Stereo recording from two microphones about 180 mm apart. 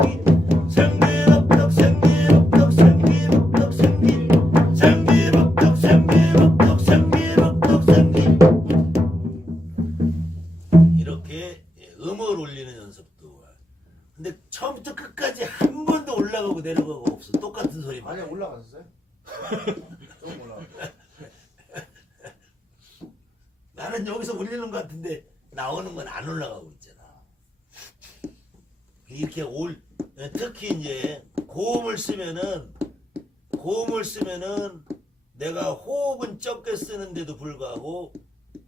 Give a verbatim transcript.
이렇게 음을 올리는 연습도. 근데 처음부터 끝까지 한 번도 올라가고 내려가고 없어. 똑같은 소리만. 아니 올라갔어요? 좀 올라갔어요. 나는 여기서 올리는 것 같은데 나오는 건 안 올라가고 있잖아. 이렇게 올 특히 이제 고음을 쓰면은 고음을 쓰면은 내가 호흡은 적게 쓰는데도 불구하고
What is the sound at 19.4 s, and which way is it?
Speech, 50° right (ahead or behind).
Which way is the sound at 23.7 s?
10° right (ahead or behind).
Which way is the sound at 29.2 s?
10° right (ahead or behind).